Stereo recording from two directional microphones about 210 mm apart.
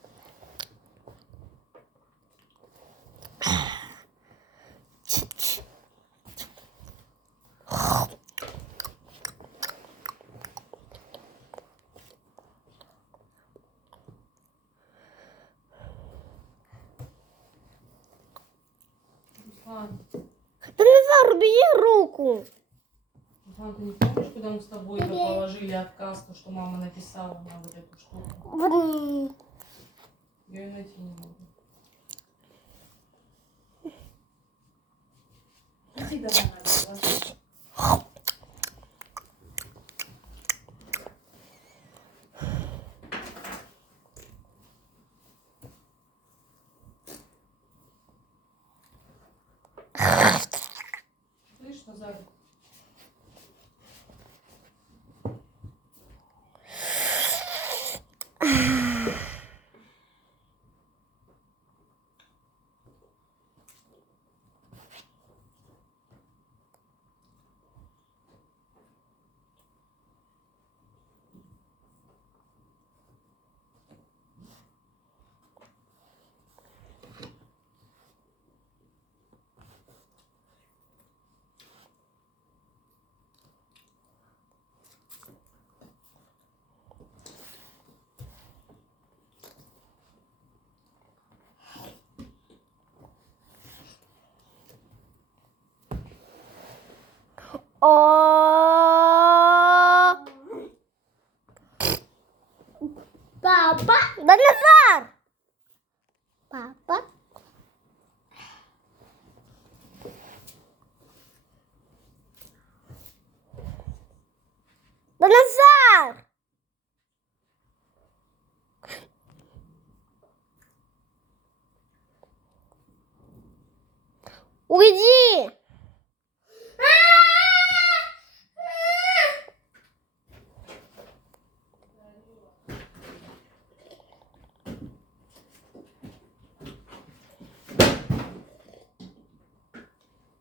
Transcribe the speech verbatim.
Да не заруби ей руку. Руслан, ты не помнишь, когда мы с тобой положили отказ, то, что мама написала на вот эту штуку? Я ее найти не могу. Иди давай, Надя. Слышь, Назарик? О, папа, да Назар, папа, да Назар, уйди.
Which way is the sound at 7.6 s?
15° right (ahead or behind).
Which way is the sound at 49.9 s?
10° right (ahead or behind).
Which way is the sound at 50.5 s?
10° right (ahead or behind).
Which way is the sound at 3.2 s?
20° right (ahead or behind).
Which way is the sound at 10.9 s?
5° right (ahead or behind).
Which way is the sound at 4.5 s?
20° right (ahead or behind).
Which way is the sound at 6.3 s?
20° right (ahead or behind).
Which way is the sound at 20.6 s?
20° right (ahead or behind).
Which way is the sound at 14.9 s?
15° right (ahead or behind).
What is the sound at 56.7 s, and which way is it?
Wheeze, 10° right (ahead or behind).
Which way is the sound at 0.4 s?
40° right (ahead or behind).